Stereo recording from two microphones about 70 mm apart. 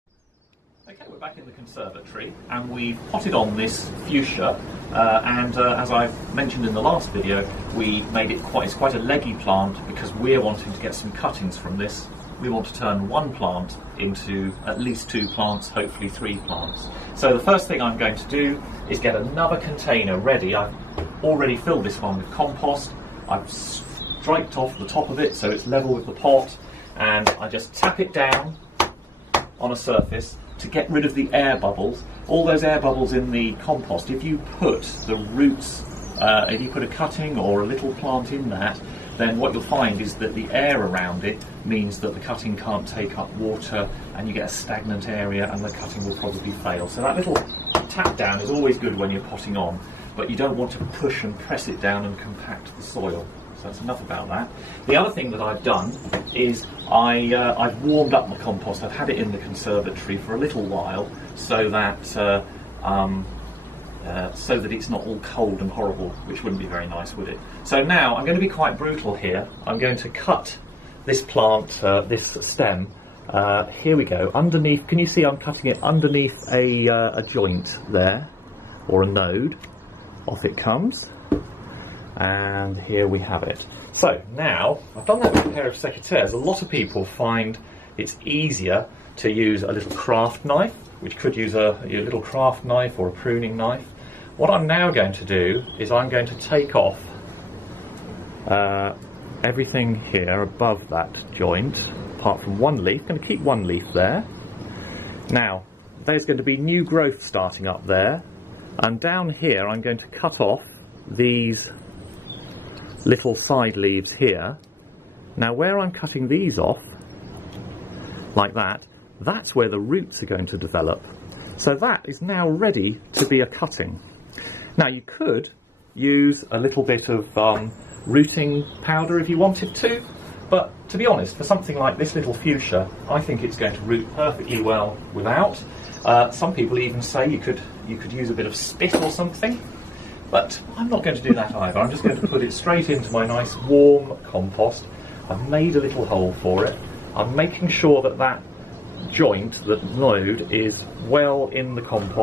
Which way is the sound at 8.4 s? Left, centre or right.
Right.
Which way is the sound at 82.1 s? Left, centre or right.
Left.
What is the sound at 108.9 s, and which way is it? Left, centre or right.
Speech, left.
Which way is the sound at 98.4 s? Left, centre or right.
Left.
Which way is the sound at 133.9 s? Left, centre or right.
Centre.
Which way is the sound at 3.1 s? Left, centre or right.
Left.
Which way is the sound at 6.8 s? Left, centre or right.
Right.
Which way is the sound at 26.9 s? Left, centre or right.
Right.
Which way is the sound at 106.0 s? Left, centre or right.
Left.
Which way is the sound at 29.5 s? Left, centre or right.
Right.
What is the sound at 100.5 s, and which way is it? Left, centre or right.
Speech, left.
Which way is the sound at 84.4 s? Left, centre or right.
Left.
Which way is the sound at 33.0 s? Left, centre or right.
Left.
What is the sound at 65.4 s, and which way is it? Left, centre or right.
Speech, left.